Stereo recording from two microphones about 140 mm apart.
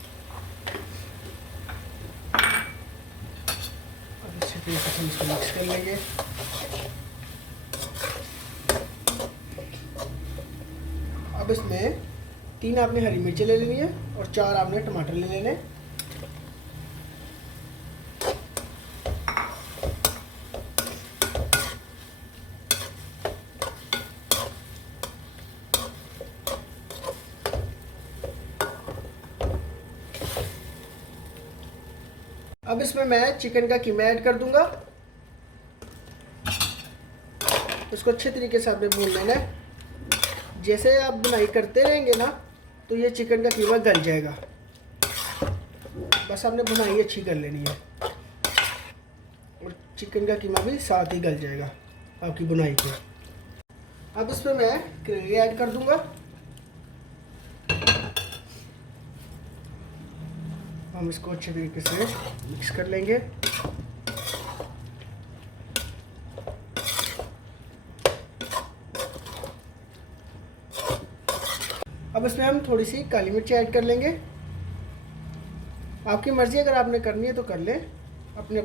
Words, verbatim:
अच्छे तरीके से इसको मिक्स कर लेंगे। अब इसमें तीन आपने हरी मिर्ची ले लेनी है और चार आपने टमाटर ले लेने। अब इसमें मैं चिकन का कीमा ऐड कर दूंगा। इसको अच्छे तरीके से आपने भून लेना है। जैसे आप बुनाई करते रहेंगे ना तो ये चिकन का कीमा गल जाएगा। बस आपने बुनाई अच्छी कर लेनी है और चिकन का कीमा भी साथ ही गल जाएगा आपकी बुनाई के। अब इसमें मैं करेले ऐड कर दूंगा। हम इसको अच्छे तरीके से मिक्स कर लेंगे। अब इसमें हम थोड़ी सी काली मिर्च ऐड कर लेंगे। आपकी मर्ज़ी, अगर आपने करनी है तो कर लें, अपने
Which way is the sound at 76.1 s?
75° right (ahead or behind).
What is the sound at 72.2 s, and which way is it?
A woman's voice, 75° right (ahead or behind).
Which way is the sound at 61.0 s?
70° right (ahead or behind).